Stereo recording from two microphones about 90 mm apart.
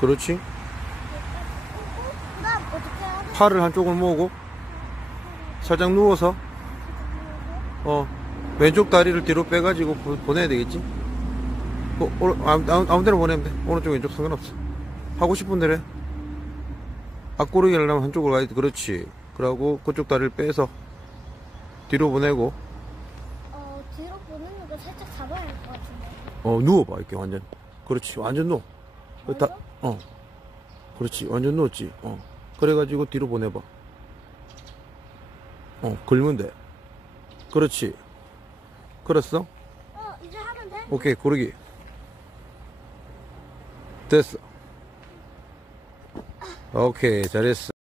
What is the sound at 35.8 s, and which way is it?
Speech, 90° right.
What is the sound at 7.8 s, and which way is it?
Speech, 10° right (ahead or behind).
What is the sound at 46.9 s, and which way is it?
Speech, 10° right (ahead or behind).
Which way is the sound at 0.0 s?
Centre (ahead or behind).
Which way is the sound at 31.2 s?
55° right (ahead or behind).